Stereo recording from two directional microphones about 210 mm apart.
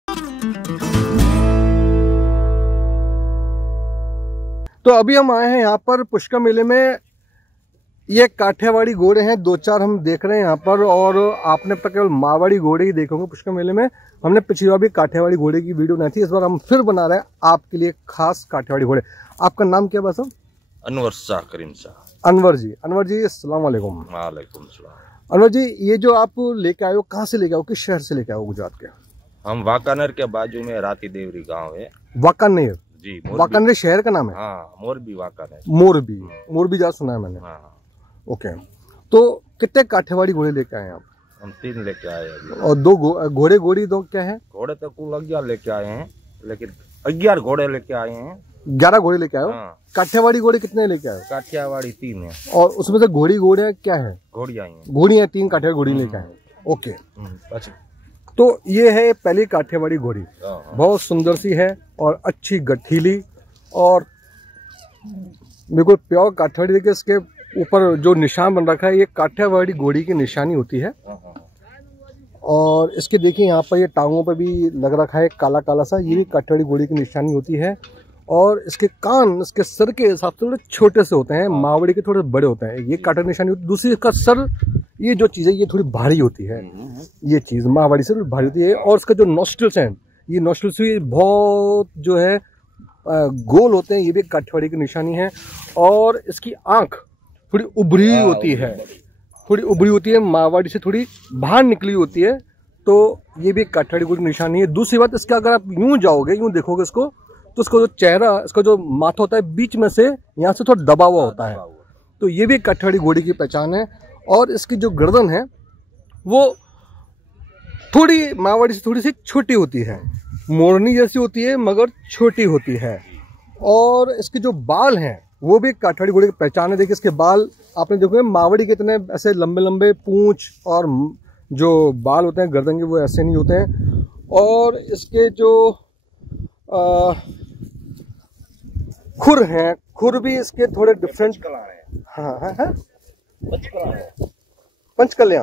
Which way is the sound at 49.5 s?
5° right (ahead or behind).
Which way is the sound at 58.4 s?
10° left (ahead or behind).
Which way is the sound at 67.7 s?
10° left (ahead or behind).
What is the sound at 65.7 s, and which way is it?
Speech, 15° left (ahead or behind).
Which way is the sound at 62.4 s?
10° left (ahead or behind).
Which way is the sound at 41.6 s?
5° right (ahead or behind).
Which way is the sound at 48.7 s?
15° left (ahead or behind).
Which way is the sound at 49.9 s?
20° left (ahead or behind).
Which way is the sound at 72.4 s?
20° left (ahead or behind).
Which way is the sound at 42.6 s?
15° left (ahead or behind).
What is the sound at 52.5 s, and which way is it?
Speech, 20° left (ahead or behind).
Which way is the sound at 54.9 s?
20° left (ahead or behind).